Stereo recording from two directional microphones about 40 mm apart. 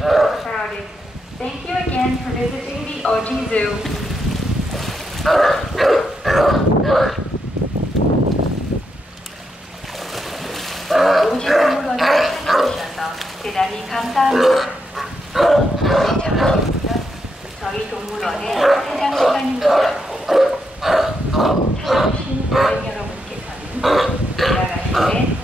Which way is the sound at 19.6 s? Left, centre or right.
Centre.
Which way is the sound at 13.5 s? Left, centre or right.
Centre.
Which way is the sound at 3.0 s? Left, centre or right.
Left.